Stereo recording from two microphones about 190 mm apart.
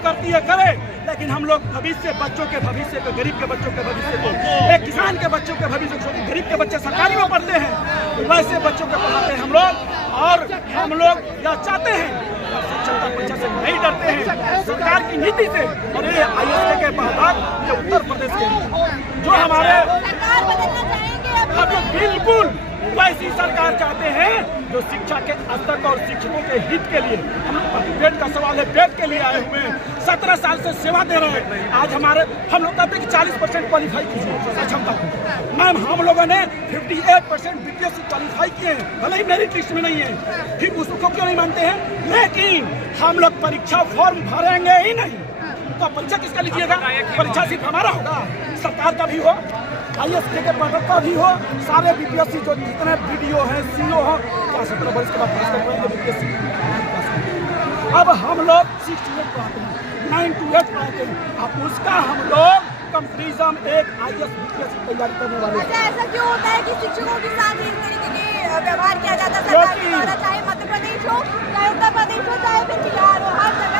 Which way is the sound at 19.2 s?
5° left (ahead or behind).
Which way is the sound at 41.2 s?
15° left (ahead or behind).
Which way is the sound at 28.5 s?
15° left (ahead or behind).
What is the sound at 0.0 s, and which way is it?
A man's voice, centre (ahead or behind).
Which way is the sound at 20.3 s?
25° right (ahead or behind).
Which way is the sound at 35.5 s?
15° left (ahead or behind).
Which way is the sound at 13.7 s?
5° right (ahead or behind).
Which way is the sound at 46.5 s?
5° left (ahead or behind).